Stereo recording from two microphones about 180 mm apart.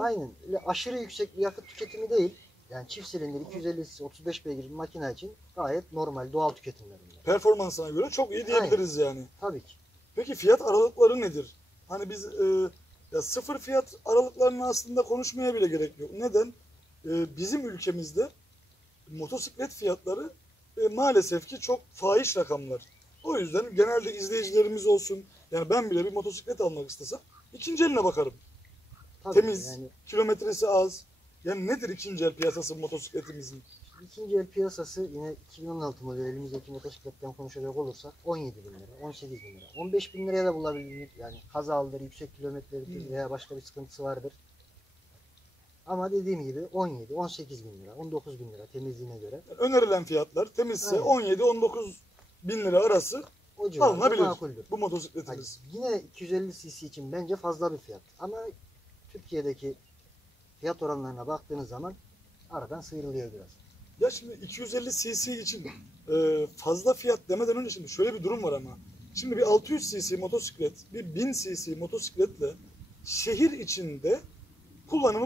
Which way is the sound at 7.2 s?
15° left (ahead or behind).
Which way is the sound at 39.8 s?
Centre (ahead or behind).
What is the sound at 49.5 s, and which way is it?
Speech, 20° left (ahead or behind).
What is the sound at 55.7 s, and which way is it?
Speech, centre (ahead or behind).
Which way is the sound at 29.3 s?
15° left (ahead or behind).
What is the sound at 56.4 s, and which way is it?
Speech, centre (ahead or behind).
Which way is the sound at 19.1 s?
15° left (ahead or behind).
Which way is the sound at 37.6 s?
Centre (ahead or behind).